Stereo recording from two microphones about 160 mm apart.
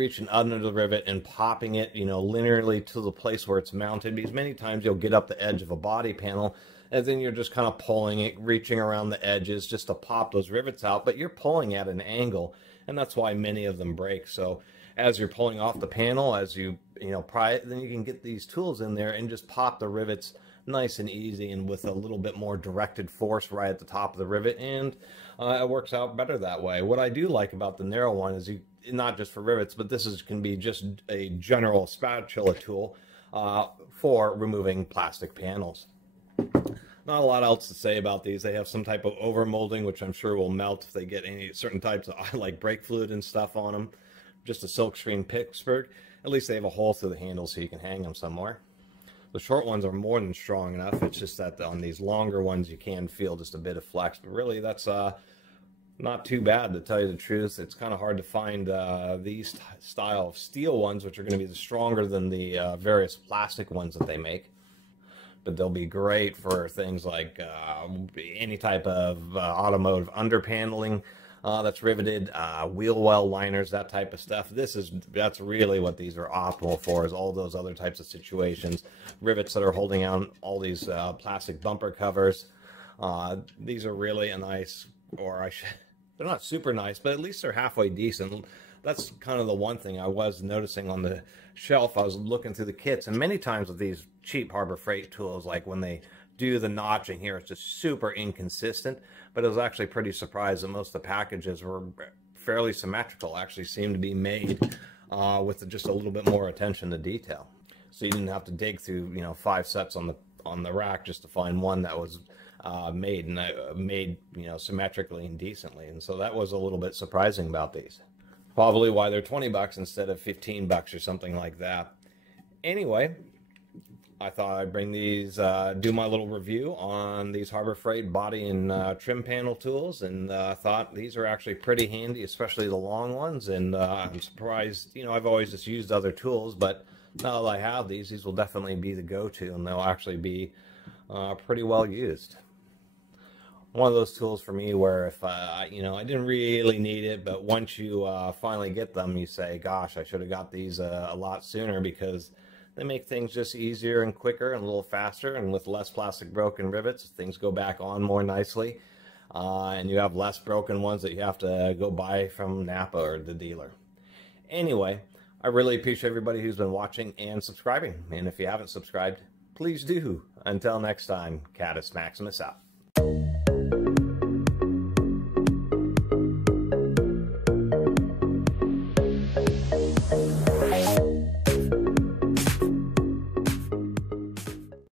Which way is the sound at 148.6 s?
20° right (ahead or behind).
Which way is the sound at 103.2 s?
40° right (ahead or behind).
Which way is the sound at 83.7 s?
55° right (ahead or behind).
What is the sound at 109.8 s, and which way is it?
Speech, 40° right (ahead or behind).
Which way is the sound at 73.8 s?
35° right (ahead or behind).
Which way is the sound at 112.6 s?
35° right (ahead or behind).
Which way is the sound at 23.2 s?
20° right (ahead or behind).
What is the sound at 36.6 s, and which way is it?
Speech, 60° right (ahead or behind).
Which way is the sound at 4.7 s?
30° right (ahead or behind).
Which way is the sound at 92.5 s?
25° right (ahead or behind).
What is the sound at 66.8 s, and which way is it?
Speech, 35° right (ahead or behind).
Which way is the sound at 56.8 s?
20° right (ahead or behind).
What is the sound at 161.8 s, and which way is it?
Speech, 30° right (ahead or behind).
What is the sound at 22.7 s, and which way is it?
Speech, 20° right (ahead or behind).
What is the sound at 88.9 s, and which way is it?
Speech, 55° right (ahead or behind).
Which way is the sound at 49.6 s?
55° right (ahead or behind).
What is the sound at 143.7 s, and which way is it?
Speech, 25° right (ahead or behind).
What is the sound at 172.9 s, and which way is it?
Music, centre (ahead or behind).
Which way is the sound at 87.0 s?
50° right (ahead or behind).